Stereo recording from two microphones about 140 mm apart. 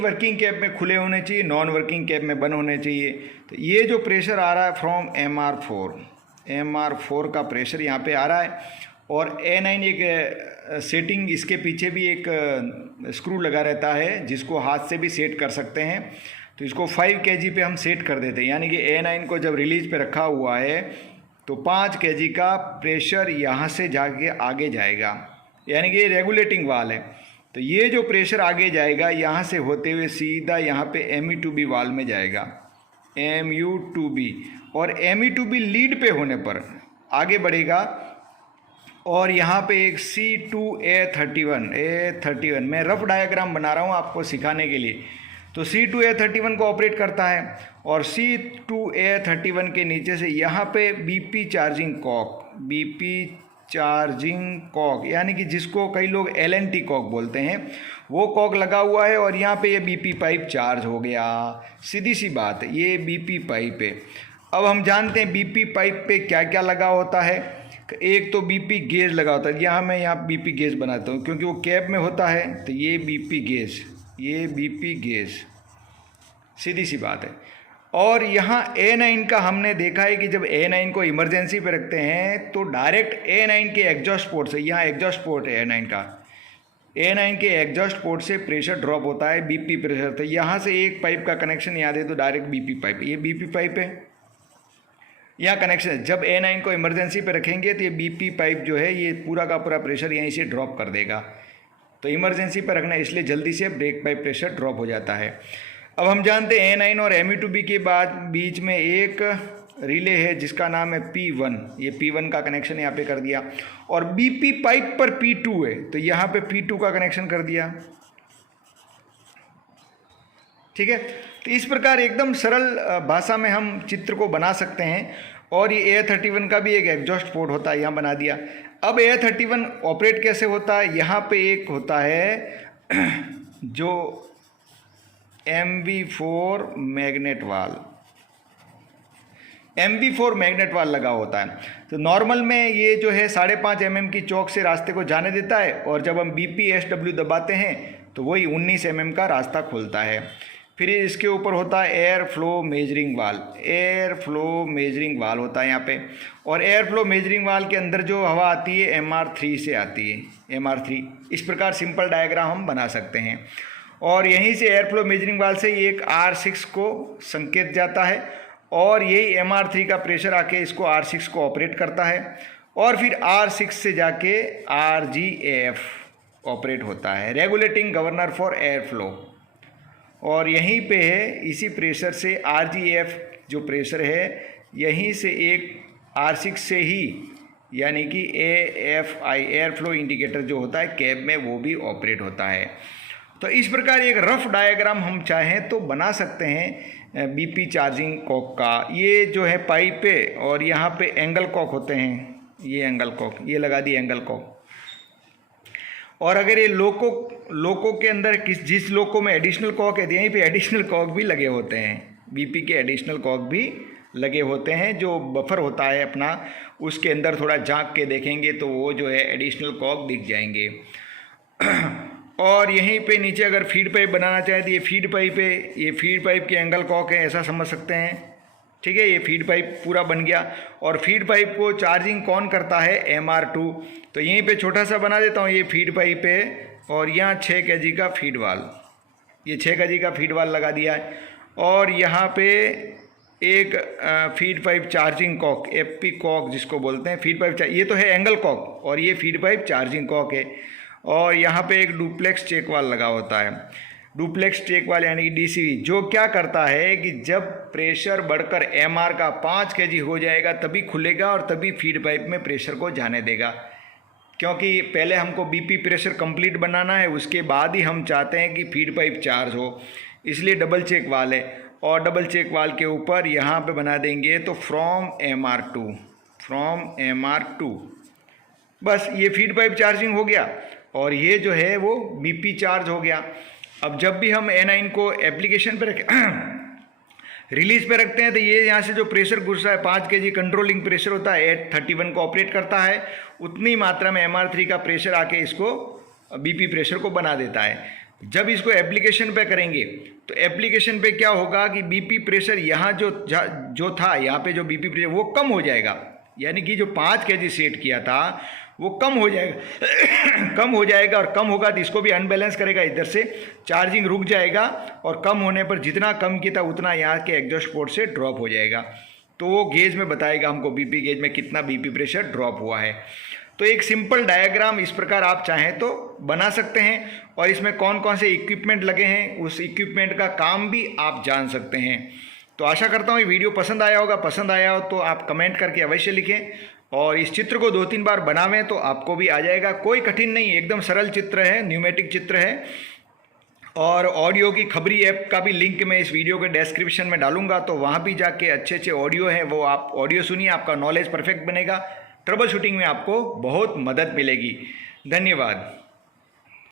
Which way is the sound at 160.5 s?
15° right (ahead or behind).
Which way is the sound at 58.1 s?
25° right (ahead or behind).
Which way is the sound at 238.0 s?
30° right (ahead or behind).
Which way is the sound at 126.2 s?
20° right (ahead or behind).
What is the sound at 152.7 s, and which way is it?
A man's voice, 10° right (ahead or behind).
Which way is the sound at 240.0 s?
30° right (ahead or behind).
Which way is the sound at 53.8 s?
25° right (ahead or behind).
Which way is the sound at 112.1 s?
30° right (ahead or behind).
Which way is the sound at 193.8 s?
35° right (ahead or behind).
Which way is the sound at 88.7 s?
30° right (ahead or behind).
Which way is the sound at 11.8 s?
25° right (ahead or behind).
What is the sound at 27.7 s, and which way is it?
A man's voice, 25° right (ahead or behind).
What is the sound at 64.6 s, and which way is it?
Speech, 25° right (ahead or behind).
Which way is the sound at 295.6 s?
35° right (ahead or behind).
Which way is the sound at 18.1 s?
25° right (ahead or behind).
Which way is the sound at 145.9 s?
15° right (ahead or behind).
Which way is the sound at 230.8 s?
30° right (ahead or behind).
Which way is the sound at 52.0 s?
50° right (ahead or behind).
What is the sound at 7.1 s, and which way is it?
A man's voice, 25° right (ahead or behind).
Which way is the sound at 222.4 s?
30° right (ahead or behind).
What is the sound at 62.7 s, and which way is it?
Speech, 35° left (ahead or behind).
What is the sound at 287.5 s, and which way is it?
A man's voice, 25° right (ahead or behind).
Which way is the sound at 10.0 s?
30° right (ahead or behind).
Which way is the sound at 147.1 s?
25° right (ahead or behind).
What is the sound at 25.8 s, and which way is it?
A man's voice, 25° right (ahead or behind).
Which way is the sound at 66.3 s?
30° right (ahead or behind).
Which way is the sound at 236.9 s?
35° right (ahead or behind).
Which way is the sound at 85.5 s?
20° right (ahead or behind).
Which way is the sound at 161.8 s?
25° right (ahead or behind).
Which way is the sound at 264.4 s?
30° right (ahead or behind).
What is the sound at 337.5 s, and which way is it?
A man's voice, 25° right (ahead or behind).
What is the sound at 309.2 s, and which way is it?
A man's voice, 30° right (ahead or behind).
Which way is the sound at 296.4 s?
20° right (ahead or behind).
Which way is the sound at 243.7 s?
30° right (ahead or behind).